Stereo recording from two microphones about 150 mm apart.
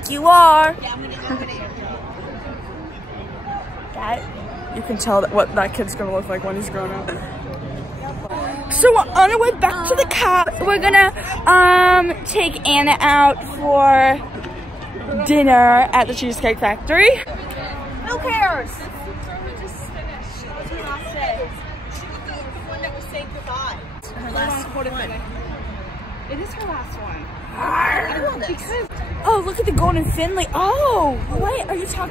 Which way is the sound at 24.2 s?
85° left.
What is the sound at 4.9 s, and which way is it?
Speech, 20° left (ahead or behind).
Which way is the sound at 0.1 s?
15° left (ahead or behind).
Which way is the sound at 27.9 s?
90° left.